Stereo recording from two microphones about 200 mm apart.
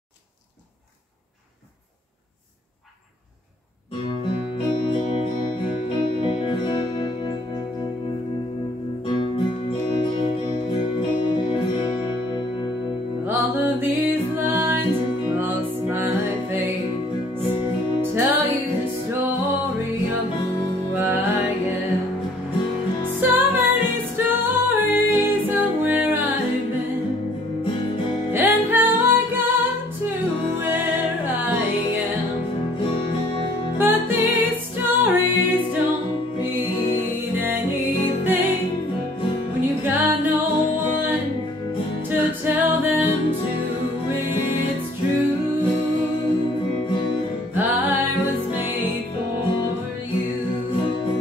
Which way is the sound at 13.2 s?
10° right (ahead or behind).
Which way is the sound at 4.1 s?
25° left (ahead or behind).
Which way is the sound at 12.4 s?
25° left (ahead or behind).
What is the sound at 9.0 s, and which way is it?
Music, 25° left (ahead or behind).